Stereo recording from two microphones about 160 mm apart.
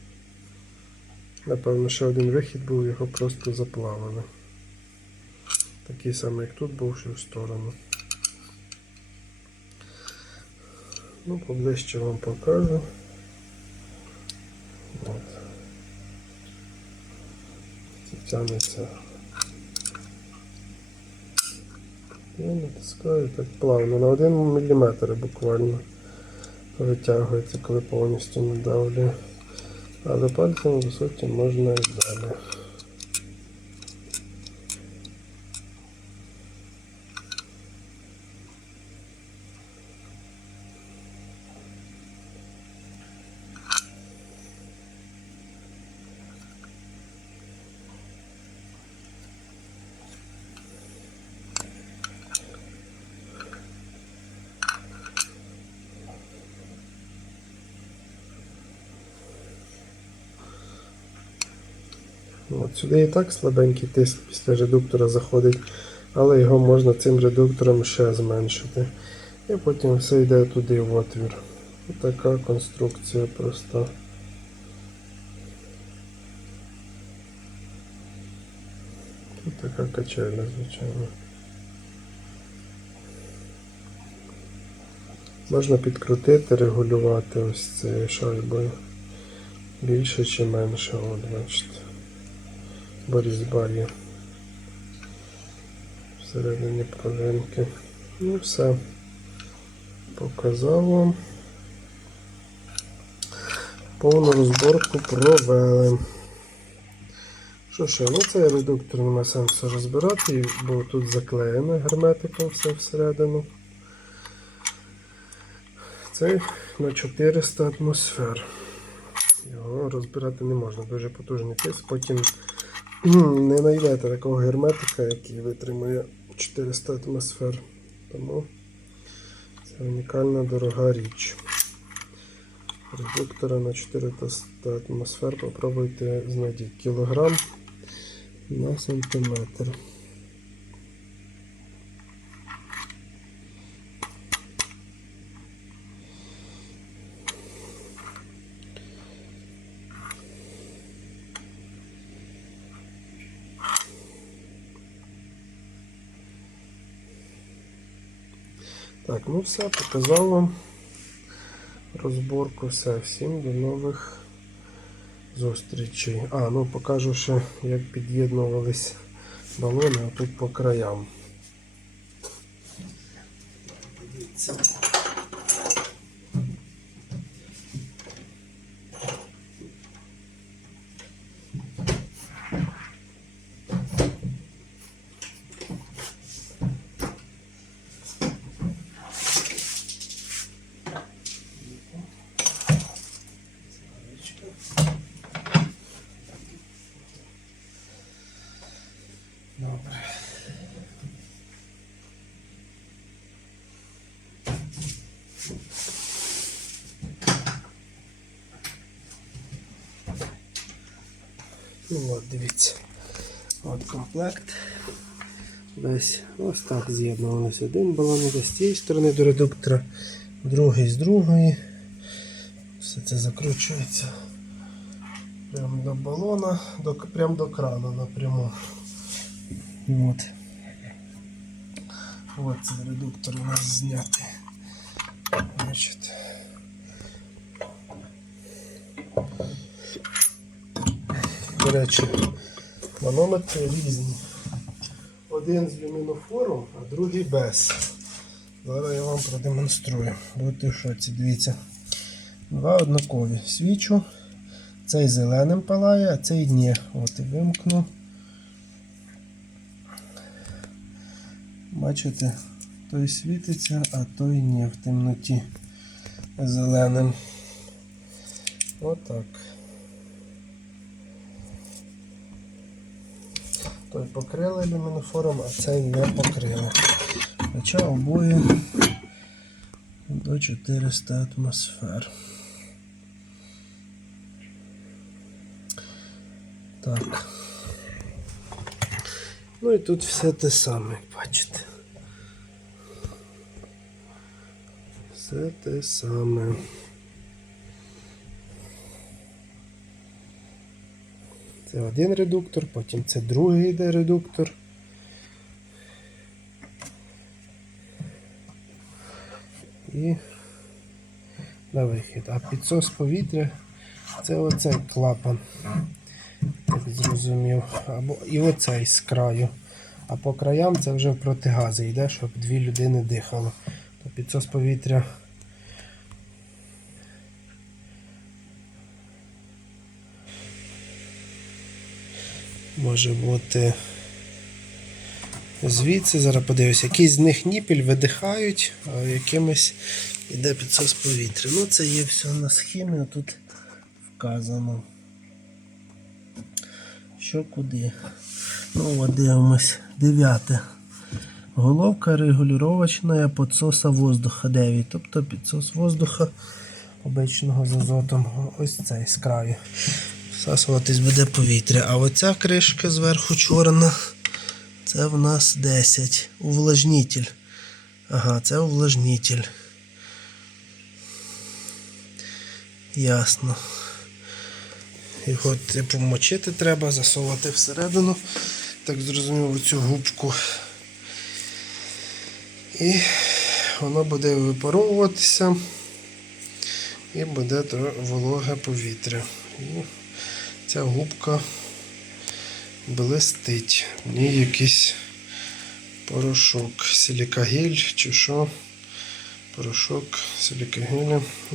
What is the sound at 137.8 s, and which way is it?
Music, 25° left (ahead or behind).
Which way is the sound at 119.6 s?
5° right (ahead or behind).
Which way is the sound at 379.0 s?
25° left (ahead or behind).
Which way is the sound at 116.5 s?
10° right (ahead or behind).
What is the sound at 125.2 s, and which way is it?
Speech, 20° right (ahead or behind).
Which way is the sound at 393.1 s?
15° left (ahead or behind).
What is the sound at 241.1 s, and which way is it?
Mechanisms, 30° left (ahead or behind).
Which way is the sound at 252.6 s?
25° left (ahead or behind).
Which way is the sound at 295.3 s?
25° right (ahead or behind).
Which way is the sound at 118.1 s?
10° right (ahead or behind).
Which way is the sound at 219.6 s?
20° left (ahead or behind).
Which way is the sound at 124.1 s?
15° right (ahead or behind).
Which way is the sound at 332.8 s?
10° left (ahead or behind).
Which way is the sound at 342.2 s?
30° right (ahead or behind).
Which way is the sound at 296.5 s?
Centre (ahead or behind).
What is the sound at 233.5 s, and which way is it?
Speech, 20° left (ahead or behind).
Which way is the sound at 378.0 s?
30° left (ahead or behind).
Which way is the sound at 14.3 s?
Centre (ahead or behind).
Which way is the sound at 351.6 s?
10° left (ahead or behind).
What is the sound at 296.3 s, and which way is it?
Speech, 15° right (ahead or behind).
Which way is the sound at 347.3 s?
5° right (ahead or behind).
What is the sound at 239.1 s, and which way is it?
Filing, 20° left (ahead or behind).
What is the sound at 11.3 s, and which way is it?
Speech, centre (ahead or behind).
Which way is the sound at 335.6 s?
10° left (ahead or behind).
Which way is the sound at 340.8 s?
20° left (ahead or behind).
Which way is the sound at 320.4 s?
15° left (ahead or behind).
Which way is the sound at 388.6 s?
20° left (ahead or behind).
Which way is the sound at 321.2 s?
5° right (ahead or behind).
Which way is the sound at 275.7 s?
25° left (ahead or behind).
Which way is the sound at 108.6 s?
15° right (ahead or behind).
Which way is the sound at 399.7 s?
15° left (ahead or behind).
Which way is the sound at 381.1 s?
25° left (ahead or behind).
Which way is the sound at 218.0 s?
25° right (ahead or behind).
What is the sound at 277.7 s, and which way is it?
Speech, 35° left (ahead or behind).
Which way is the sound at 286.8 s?
30° left (ahead or behind).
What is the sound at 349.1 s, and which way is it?
Speech, 15° left (ahead or behind).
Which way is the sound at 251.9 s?
20° left (ahead or behind).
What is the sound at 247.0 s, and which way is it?
Speech, 15° left (ahead or behind).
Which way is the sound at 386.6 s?
20° left (ahead or behind).